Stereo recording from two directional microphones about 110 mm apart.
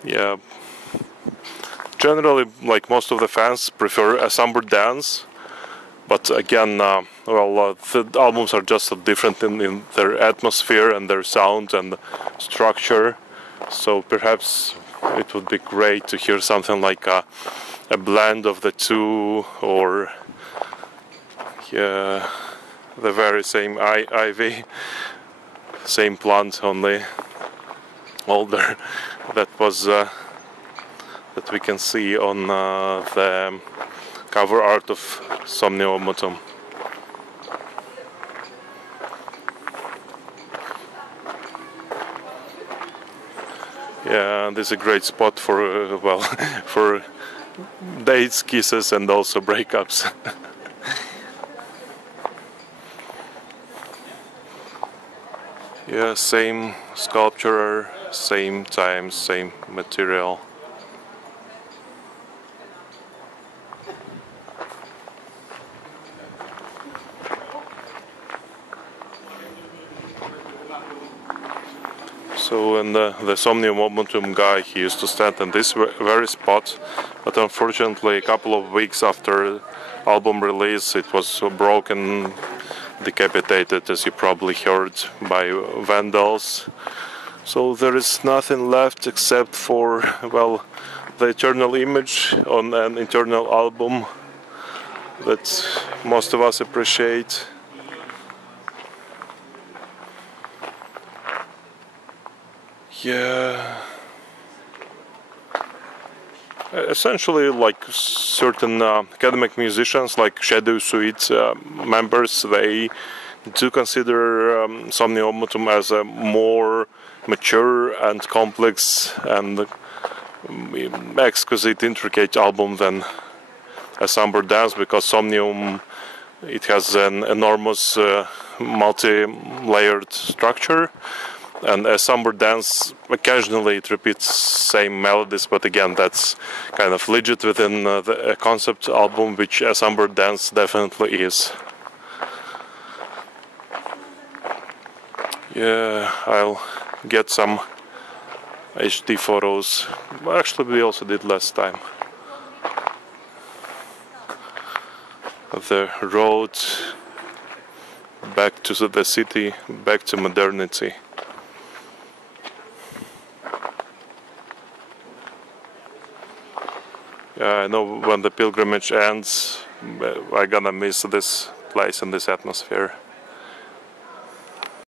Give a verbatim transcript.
Yeah. Generally, like most of the fans prefer a somber dance, but again, uh, well, uh, the albums are just different in, in their atmosphere and their sound and structure. So perhaps it would be great to hear something like a, a blend of the two, or yeah, the very same I ivy, same plant, only older. That was uh, that we can see on uh, the cover art of Somnio Motum. Yeah, this is a great spot for uh, well, for dates, kisses, and also breakups. Yeah, same sculpture, same time, same material. So, and the, the Somnio Motum guy, he used to stand in this very spot, but unfortunately a couple of weeks after album release it was broken, decapitated, as you probably heard, by vandals. So there is nothing left except for, well, the eternal image on an eternal album that most of us appreciate. Yeah, essentially, like certain uh, academic musicians, like Shadow Suite uh, members, they do consider um, Somnio Motum as a more mature and complex and um, exquisite, intricate album than A Somber Dance, because Somnium, it has an enormous uh, multi-layered structure. And A Somber Dance, occasionally it repeats same melodies, but again that's kind of legit within uh, the concept album, which A Somber Dance definitely is. Yeah, I'll get some H D photos. Actually, we also did last time. The road back to the city, back to modernity. Uh, I know when the pilgrimage ends, I'm gonna miss this place and this atmosphere.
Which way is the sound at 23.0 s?
Centre (ahead or behind).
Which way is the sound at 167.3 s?
10° left (ahead or behind).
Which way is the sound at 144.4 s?
15° left (ahead or behind).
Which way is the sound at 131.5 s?
5° left (ahead or behind).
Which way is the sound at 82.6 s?
5° left (ahead or behind).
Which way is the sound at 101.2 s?
15° left (ahead or behind).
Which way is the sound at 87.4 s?
Centre (ahead or behind).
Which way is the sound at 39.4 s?
25° left (ahead or behind).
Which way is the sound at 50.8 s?
10° left (ahead or behind).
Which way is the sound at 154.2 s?
15° left (ahead or behind).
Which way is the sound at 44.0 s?
10° left (ahead or behind).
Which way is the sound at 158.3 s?
5° left (ahead or behind).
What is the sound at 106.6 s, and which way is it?
Speech, 15° left (ahead or behind).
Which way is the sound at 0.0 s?
15° left (ahead or behind).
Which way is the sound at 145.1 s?
15° left (ahead or behind).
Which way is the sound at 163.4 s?
15° left (ahead or behind).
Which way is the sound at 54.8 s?
45° left (ahead or behind).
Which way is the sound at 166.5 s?
30° left (ahead or behind).